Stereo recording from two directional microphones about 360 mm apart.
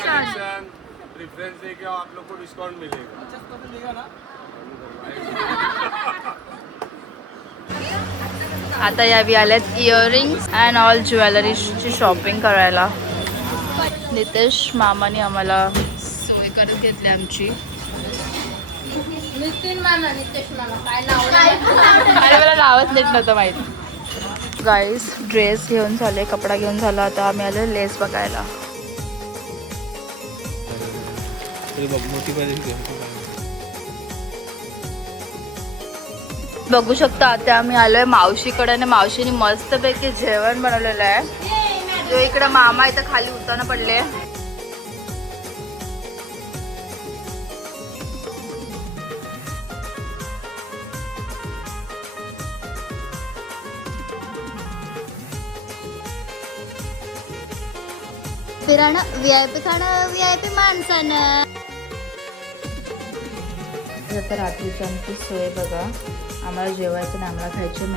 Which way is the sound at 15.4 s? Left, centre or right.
Centre.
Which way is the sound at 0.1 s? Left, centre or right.
Centre.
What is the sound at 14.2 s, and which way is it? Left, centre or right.
Speech, centre.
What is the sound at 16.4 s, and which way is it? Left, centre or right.
Speech, left.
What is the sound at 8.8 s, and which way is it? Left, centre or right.
A woman's voice, centre.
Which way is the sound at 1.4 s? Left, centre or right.
Centre.